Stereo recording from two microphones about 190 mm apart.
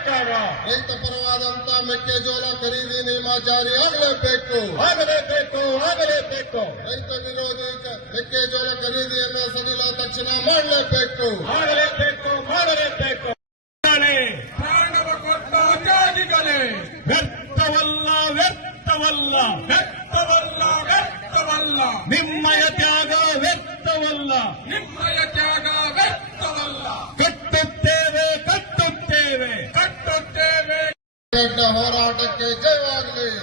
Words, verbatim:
ರೈತ ಪರವಾದಂತ ಮೆಕ್ಕೆಜೋಳ ಖರೀದಿ ನಿಯಮ ಜಾರಿ ಆಗಲೇಬೇಕು ಆಗಲೇಬೇಕು ಆಗಲೇಬೇಕು ರೈತ ವಿರೋಧಿ ಮೆಕ್ಕೆಜೋಳ ಖರೀದಿಯನ್ನು ಸಡಿಲ ತಕ್ಷಣ ಮಾಡಲೇಬೇಕು ಮಾಡಲೇಬೇಕು ಮಾಡಲೇಬೇಕು ಪ್ರಾಣವ ಕೊಟ್ಟ ತ್ಯಾಗಿಗಳೇ ವ್ಯರ್ಥವಲ್ಲ ವ್ಯರ್ಥವಲ್ಲ ವ್ಯರ್ಥವಲ್ಲ ವ್ಯರ್ಥವಲ್ಲ ನಿಮ್ಮಯ ತ್ಯಾಗ ವ್ಯರ್ಥವಲ್ಲ ನಿಮ್ಮಯ ತ್ಯಾಗ ವ್ಯರ್ಥವಲ್ಲ ಕಟ್ಟುತ್ತೇವೆ ಕಟ್ಟುತ್ತೇವೆ ಕಟ್ಟುತ್ತೇವೆ ಹೋರಾಟಕ್ಕೆ ಜಯವಾಗಲಿ.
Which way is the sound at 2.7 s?
90° left.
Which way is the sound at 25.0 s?
55° left (ahead or behind).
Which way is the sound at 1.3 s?
90° left.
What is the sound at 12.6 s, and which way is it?
A man's voice, 90° left.